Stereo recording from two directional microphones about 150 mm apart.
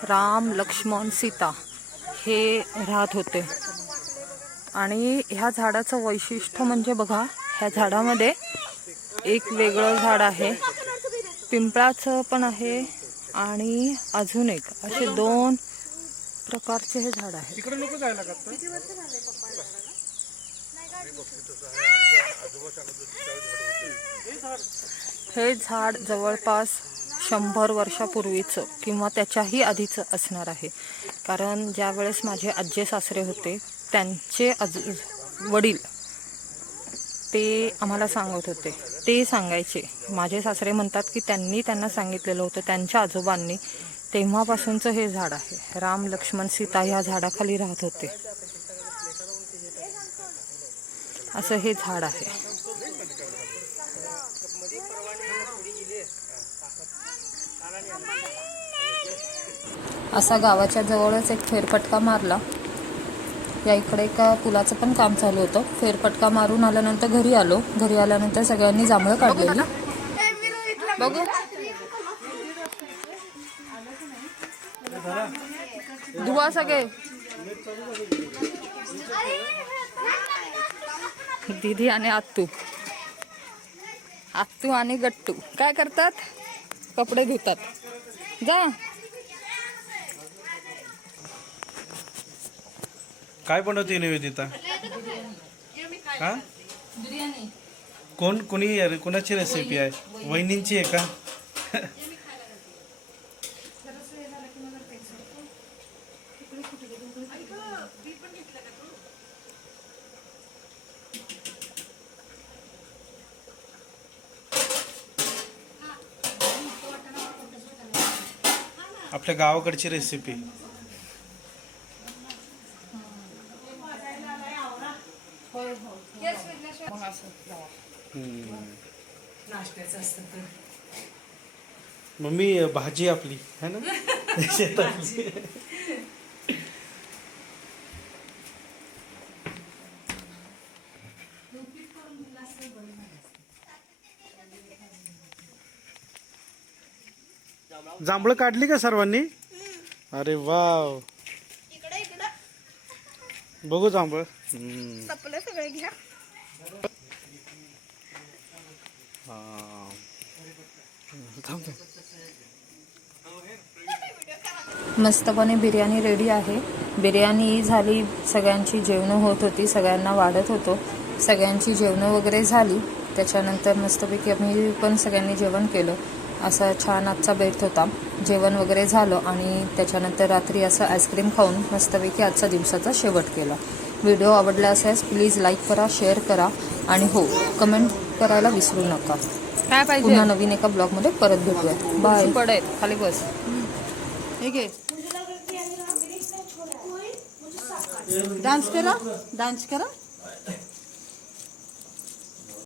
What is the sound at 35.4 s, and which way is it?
Speech, 40° right (ahead or behind).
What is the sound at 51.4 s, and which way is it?
Speech, 45° right (ahead or behind).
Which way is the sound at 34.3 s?
40° right (ahead or behind).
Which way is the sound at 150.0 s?
30° right (ahead or behind).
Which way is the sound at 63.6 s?
25° left (ahead or behind).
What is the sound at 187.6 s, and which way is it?
Speech, 25° left (ahead or behind).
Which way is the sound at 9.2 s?
45° right (ahead or behind).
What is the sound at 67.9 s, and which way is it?
A woman's voice, 25° left (ahead or behind).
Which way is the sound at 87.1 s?
50° right (ahead or behind).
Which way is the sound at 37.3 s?
35° right (ahead or behind).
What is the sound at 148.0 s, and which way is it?
Speech, 20° right (ahead or behind).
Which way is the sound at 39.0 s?
50° right (ahead or behind).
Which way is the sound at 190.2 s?
20° left (ahead or behind).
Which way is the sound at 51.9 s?
30° right (ahead or behind).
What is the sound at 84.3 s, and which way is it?
Speech, 30° right (ahead or behind).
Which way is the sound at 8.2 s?
40° right (ahead or behind).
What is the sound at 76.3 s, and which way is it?
Speech, 30° right (ahead or behind).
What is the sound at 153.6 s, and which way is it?
Speech, 35° right (ahead or behind).